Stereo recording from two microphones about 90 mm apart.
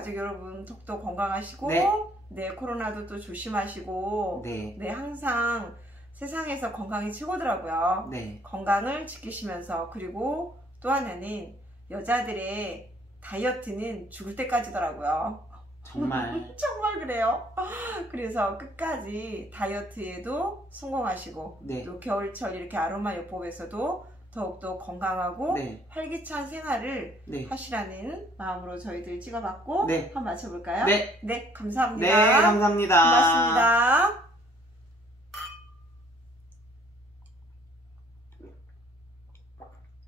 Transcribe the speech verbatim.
가족 여러분 더욱더 건강하시고 네. 네, 코로나도 또 조심하시고 네. 네, 항상 세상에서 건강이 최고더라고요. 네. 건강을 지키시면서 그리고 또 하나는 여자들의 다이어트는 죽을 때까지더라고요. 정말 정말 그래요. 그래서 끝까지 다이어트에도 성공하시고 네. 또 겨울철 이렇게 아로마 요법에서도 더욱더 건강하고 네. 활기찬 생활을 네. 하시라는 마음으로 저희들 찍어봤고 네. 한번 맞춰볼까요? 네. 네, 감사합니다. 네, 감사합니다. 고맙습니다.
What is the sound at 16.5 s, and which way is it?
Speech, 20° right (ahead or behind).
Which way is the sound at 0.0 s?
20° right (ahead or behind).